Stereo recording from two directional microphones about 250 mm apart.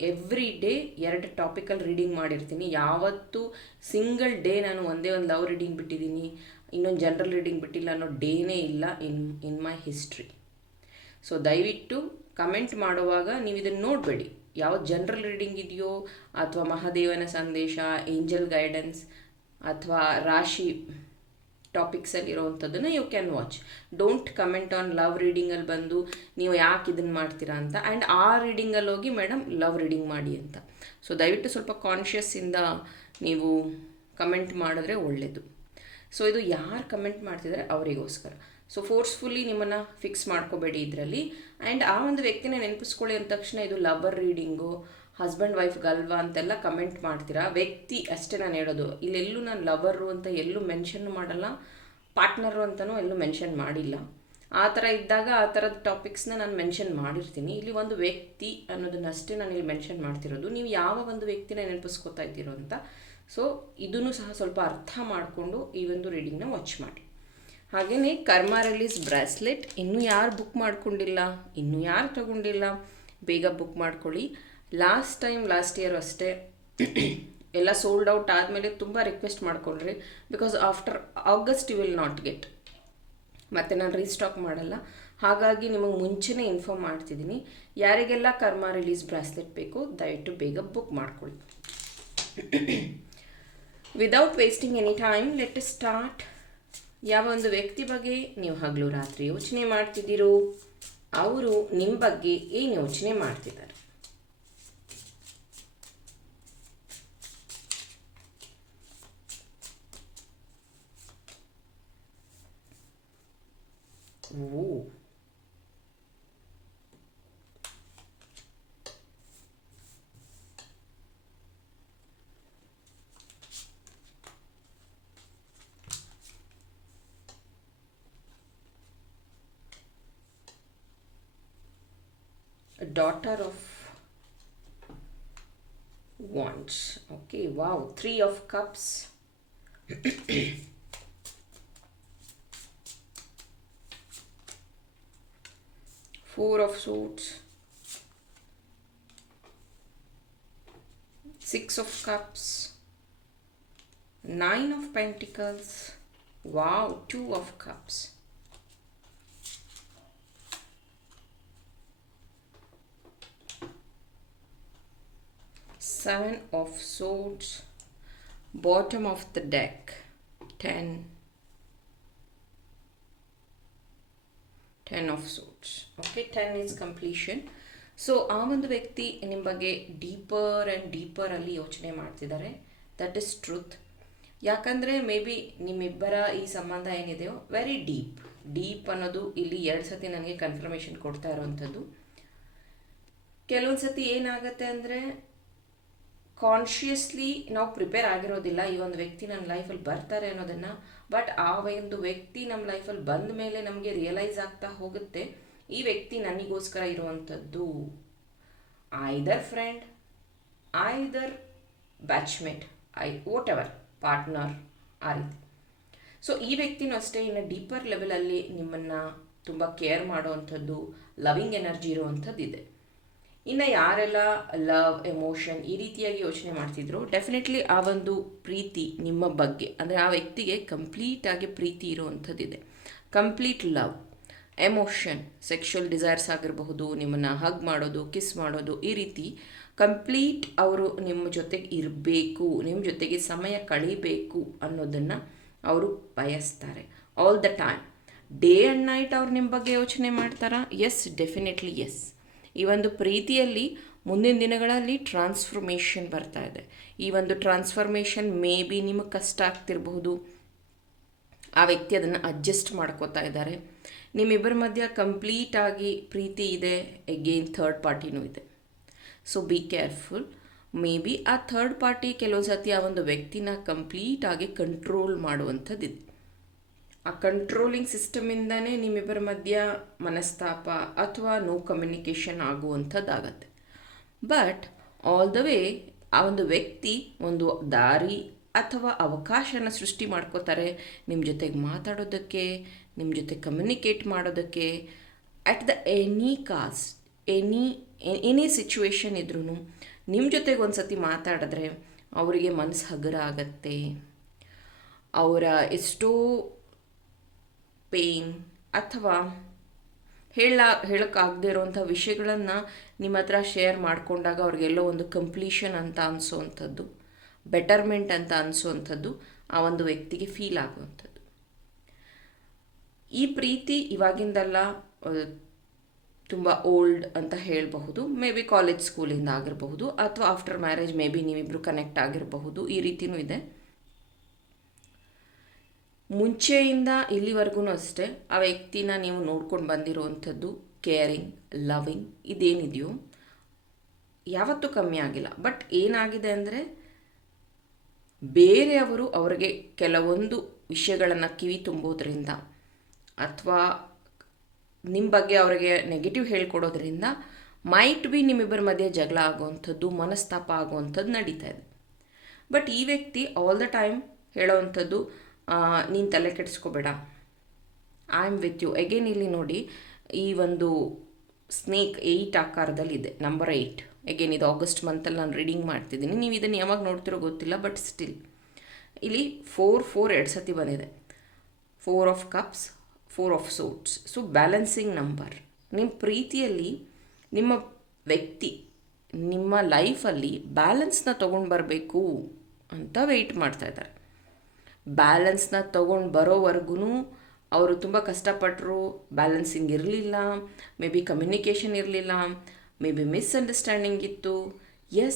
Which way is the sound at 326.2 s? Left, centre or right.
Right.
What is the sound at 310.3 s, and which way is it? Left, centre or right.
Speech, right.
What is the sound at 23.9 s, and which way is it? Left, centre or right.
Speech, right.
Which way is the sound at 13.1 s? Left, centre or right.
Right.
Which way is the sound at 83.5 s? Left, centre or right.
Right.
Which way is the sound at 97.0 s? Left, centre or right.
Right.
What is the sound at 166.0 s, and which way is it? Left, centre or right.
Speech, right.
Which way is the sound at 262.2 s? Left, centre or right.
Right.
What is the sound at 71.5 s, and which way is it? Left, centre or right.
Speech, right.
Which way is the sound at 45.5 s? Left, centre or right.
Right.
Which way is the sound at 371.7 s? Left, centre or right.
Right.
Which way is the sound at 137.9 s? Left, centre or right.
Right.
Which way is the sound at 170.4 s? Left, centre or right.
Right.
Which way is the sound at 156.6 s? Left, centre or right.
Right.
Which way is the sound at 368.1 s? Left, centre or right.
Right.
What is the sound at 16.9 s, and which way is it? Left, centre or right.
Speech, right.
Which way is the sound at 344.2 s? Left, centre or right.
Right.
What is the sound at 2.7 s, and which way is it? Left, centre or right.
Speech, right.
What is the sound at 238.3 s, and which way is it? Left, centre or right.
Speech, right.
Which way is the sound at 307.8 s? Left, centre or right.
Right.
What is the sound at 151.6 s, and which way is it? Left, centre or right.
Speech, right.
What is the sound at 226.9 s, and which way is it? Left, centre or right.
Speech, right.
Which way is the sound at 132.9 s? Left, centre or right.
Right.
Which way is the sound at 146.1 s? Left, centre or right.
Right.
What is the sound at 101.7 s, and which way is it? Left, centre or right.
A woman's voice, right.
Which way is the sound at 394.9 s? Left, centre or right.
Right.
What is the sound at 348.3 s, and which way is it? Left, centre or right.
Speech, right.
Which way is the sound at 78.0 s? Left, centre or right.
Right.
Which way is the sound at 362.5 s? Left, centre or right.
Right.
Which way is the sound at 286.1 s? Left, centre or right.
Right.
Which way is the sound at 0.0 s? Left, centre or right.
Right.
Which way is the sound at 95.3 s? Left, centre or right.
Right.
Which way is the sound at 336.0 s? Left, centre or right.
Right.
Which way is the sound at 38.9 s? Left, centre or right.
Right.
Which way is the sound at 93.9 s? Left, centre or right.
Right.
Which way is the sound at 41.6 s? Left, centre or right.
Right.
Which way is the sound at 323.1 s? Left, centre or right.
Right.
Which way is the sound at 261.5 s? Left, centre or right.
Right.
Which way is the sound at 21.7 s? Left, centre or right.
Right.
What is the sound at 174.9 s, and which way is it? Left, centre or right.
A woman's voice, right.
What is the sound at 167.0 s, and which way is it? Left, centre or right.
A woman's voice, right.